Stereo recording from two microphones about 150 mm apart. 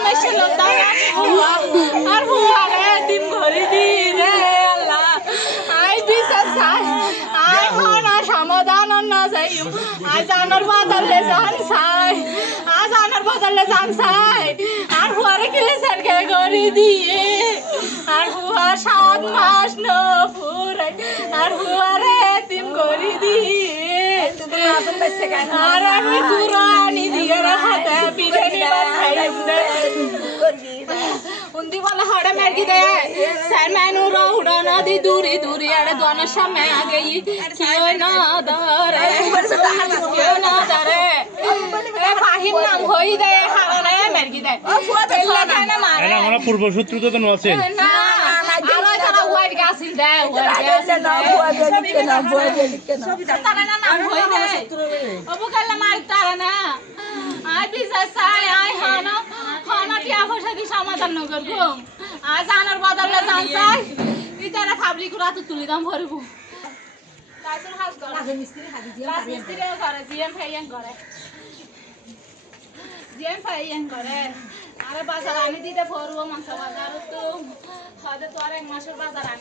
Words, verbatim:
আর হুয়ারে দিন ভরি দি রে আল্লাহ আই বিশ্বাস চাই আই হনা সমাধান না চাই আই জানার বদলে জান চাই আজ জানার বদলে জান চাই আর হুয়ারে কিলে সরকে করে দিয়ে আর হুয়া সাত মাস ন পুরাই আর হুয়ারে দিন করে দিয়ে আর আমি কুরআনি দিয়ে রাখতে বিরিয়ানি বানাইম দে उन्दी वाला हड़े मेर की दे सर मैनू रोड़ा ना दी दूरी दूरी अड़े दोनों समय आ गई क्यों ना दरे क्यों ना दरे ए फाहिम नाम होई दे हारा ना मेर की दे पहले कहना मारे ना हमारा पूर्व शत्रु तो तो नौसेन ना आलो चला वाइट गासिन दे वाइट ना वाइट ना वाइट ना तारा ना नाम होई दे अब कल मार तारा ना आज भी साय आय हाना खाना टिया फसादी समाधान नगर गो आज आनर बदलले जान चाय इतारा फाबली कुरा तो तुली दाम भरबो लाइसन हाउस कर लाइसन मिस्त्री हादी जी लाइसन मिस्त्री करे जीएम फेयन करे जीएम फेयन करे अरे बाजार आनी दिते भरबो मांस बाजार तो हदे तोरे मासर बाजार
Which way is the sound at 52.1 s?
90° left.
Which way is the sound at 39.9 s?
90° left.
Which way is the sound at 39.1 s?
90° left.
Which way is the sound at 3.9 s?
55° left (ahead or behind).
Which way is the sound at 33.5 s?
50° left (ahead or behind).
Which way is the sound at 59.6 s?
5° left (ahead or behind).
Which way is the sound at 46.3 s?
65° right (ahead or behind).